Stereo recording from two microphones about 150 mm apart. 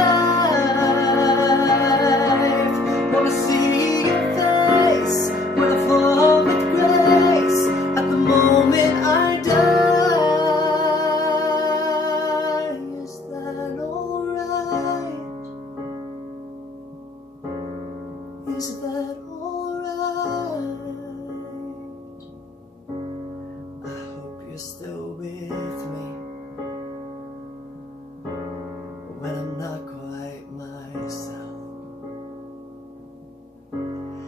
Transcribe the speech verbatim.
Wanna see your face when I fall with grace at the moment I die. Is that alright? Is that alright? I hope you're still with me when I'm not quite myself.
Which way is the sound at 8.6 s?
25° left (ahead or behind).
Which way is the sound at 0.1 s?
25° left (ahead or behind).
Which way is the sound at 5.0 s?
Centre (ahead or behind).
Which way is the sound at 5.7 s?
20° left (ahead or behind).